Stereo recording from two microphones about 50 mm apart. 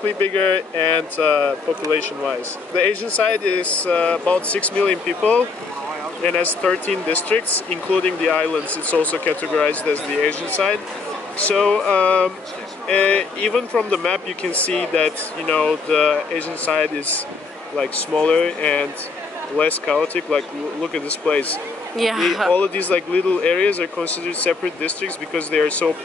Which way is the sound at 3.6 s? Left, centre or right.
Left.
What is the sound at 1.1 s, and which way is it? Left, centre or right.
Speech, left.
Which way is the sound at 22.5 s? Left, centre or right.
Left.